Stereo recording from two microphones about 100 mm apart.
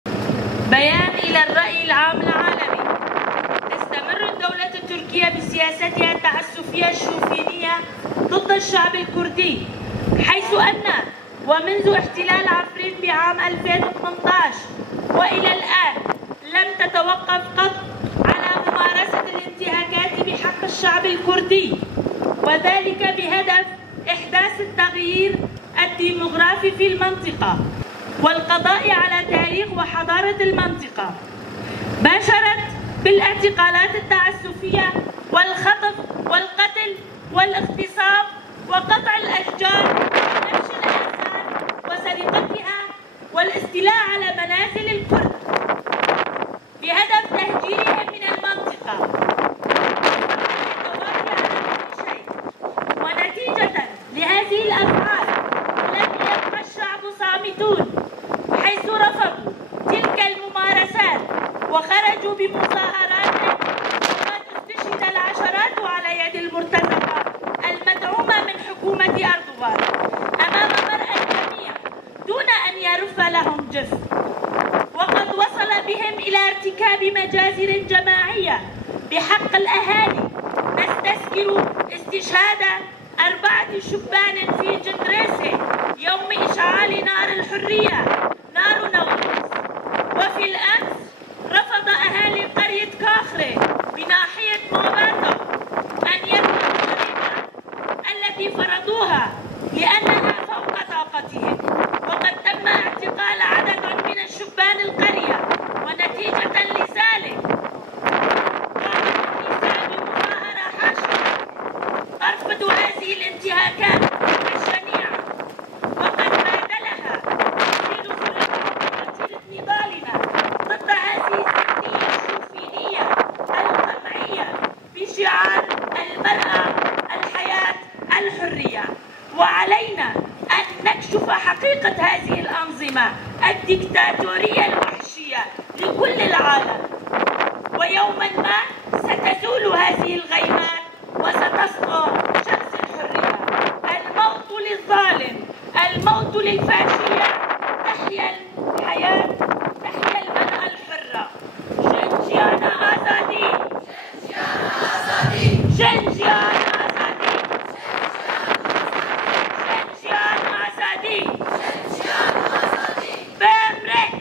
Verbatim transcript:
بيان إلى الرأي العام العالمي. تستمر الدولة التركية بسياستها التعسفية الشوفينية ضد الشعب الكردي، حيث أن ومنذ احتلال عفرين بعام ألفين وثمانية عشر وإلى الآن لم تتوقف قط على ممارسة الانتهاكات بحق الشعب الكردي، وذلك بهدف إحداث التغيير الديموغرافي في المنطقة والقضاء على تاريخ وحضارة المنطقة. باشرت بالاعتقالات التعسفية والخطف والقتل والاغتصاب وقطع الأشجار ونبش الآثار وسرقتها والاستيلاء على منازل الكرد بهدف تهجيرهم من المنطقة ونتيجة لهذه الأفعال لم يبقى الشعب صامتون، حيث رفضوا تلك الممارسات وخرجوا بمظاهرات وقد استشهد العشرات على يد المرتزقة المدعومة من حكومة أردوغان أمام مرأى الجميع دون أن يرف لهم جف، وقد وصل بهم إلى ارتكاب مجازر جماعية بحق الأهالي. نستذكر استشهاد أربعة شبان في جندريسي يوم إشعال نار الحرية نار نوروز، وفي الأمس رفض أهالي قرية كاخري بناحية موباتو أن يرفضوا الجريمة التي فرضوها لأنها فوق طاقتهم، وقد تم اعتقال عدد من الشبان القرية، ونتيجة لذلك قامت النساء بمظاهرة حاشدة ترفض هذه الانتهاكات الشنيعة، وقد بادلها تفصيل صورة نضالنا ضد هذه السنية الشوفينية القمعية بشعار المرأة الحياة الحرية. وعلينا أن نكشف حقيقة هذه الأنظمة الدكتاتورية الوحشية لكل العالم، ويوما ما ستزول هذه الغيمات وستصفى شمس الحرية. الموت للظالم، الموت للفاشية، تحيا الحياة، تحيا المرأة الحرة. شنجيانا آزادي، شنجيانا آزادي، شنجيانا آزادي، شنجيانا آزادي، شنجيانا آزادي.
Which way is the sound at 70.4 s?
20° left (ahead or behind).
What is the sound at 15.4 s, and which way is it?
A woman's voice, 20° left (ahead or behind).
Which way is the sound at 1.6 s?
15° left (ahead or behind).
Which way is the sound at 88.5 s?
20° left (ahead or behind).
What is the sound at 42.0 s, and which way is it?
A woman's voice, 25° left (ahead or behind).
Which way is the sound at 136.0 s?
25° left (ahead or behind).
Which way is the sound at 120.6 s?
25° left (ahead or behind).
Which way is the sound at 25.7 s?
20° left (ahead or behind).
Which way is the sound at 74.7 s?
20° left (ahead or behind).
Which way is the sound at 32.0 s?
20° left (ahead or behind).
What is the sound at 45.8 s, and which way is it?
Wind noise, 20° right (ahead or behind).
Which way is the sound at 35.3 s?
20° left (ahead or behind).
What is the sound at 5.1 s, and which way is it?
A woman's voice, 15° left (ahead or behind).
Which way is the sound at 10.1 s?
15° left (ahead or behind).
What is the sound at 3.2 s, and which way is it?
Vehicle, 25° right (ahead or behind).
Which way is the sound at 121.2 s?
35° right (ahead or behind).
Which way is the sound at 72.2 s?
20° left (ahead or behind).